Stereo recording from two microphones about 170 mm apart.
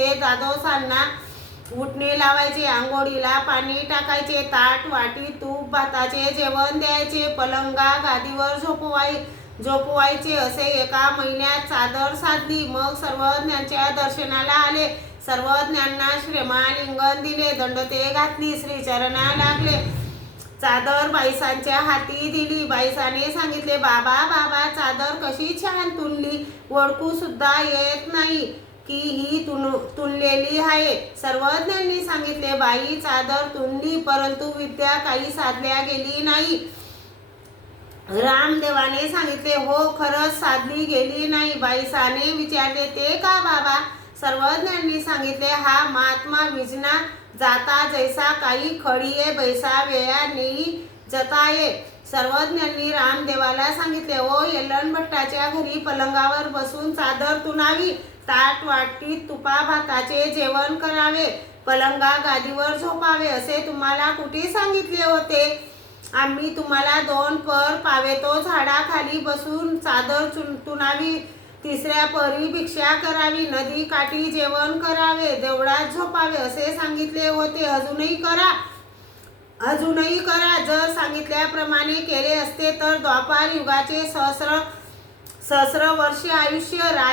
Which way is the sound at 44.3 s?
20° right (ahead or behind).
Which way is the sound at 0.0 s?
15° right (ahead or behind).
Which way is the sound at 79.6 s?
15° right (ahead or behind).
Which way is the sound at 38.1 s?
15° right (ahead or behind).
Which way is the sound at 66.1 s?
15° right (ahead or behind).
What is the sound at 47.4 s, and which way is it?
A woman's voice, 15° right (ahead or behind).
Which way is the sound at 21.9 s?
15° right (ahead or behind).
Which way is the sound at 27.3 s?
15° right (ahead or behind).